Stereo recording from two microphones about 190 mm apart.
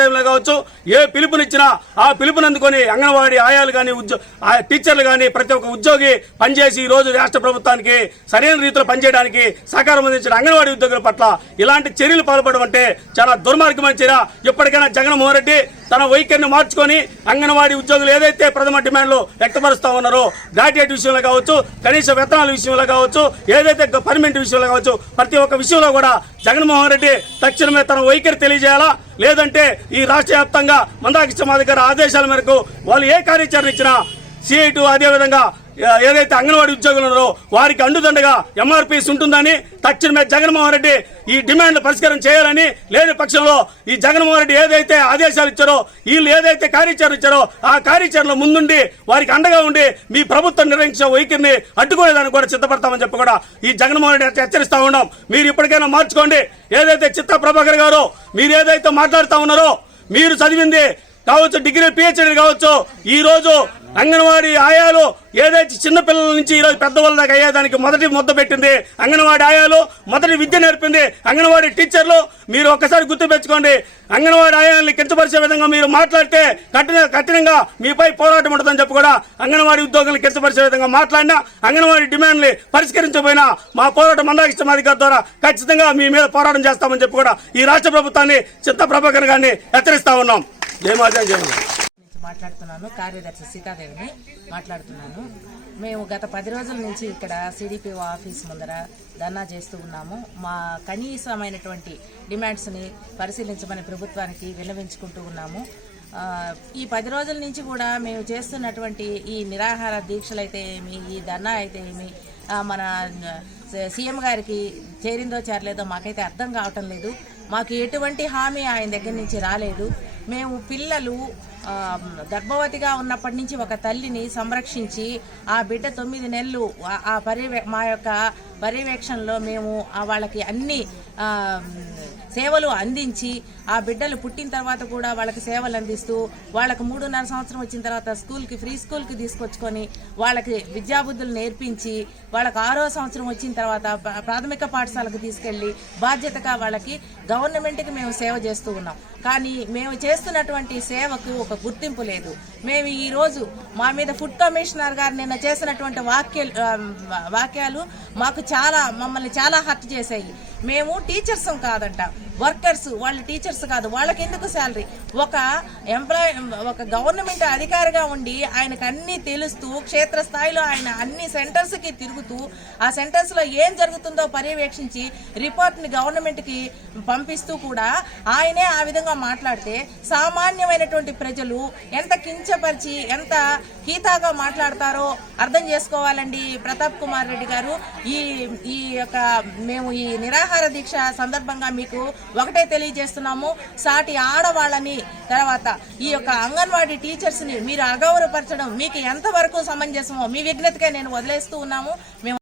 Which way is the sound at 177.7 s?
25° left (ahead or behind).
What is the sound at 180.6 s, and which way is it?
A woman's voice, 25° left (ahead or behind).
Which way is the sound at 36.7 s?
25° left (ahead or behind).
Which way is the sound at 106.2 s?
20° left (ahead or behind).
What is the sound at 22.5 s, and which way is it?
A man's voice, 25° left (ahead or behind).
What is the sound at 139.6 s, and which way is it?
A woman's voice, 25° left (ahead or behind).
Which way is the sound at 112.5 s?
25° left (ahead or behind).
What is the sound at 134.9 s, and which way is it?
A woman's voice, 20° left (ahead or behind).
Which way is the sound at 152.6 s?
25° left (ahead or behind).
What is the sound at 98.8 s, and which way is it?
A woman's voice, 25° left (ahead or behind).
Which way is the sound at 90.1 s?
20° left (ahead or behind).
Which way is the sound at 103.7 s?
20° left (ahead or behind).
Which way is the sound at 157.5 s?
25° left (ahead or behind).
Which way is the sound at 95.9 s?
25° left (ahead or behind).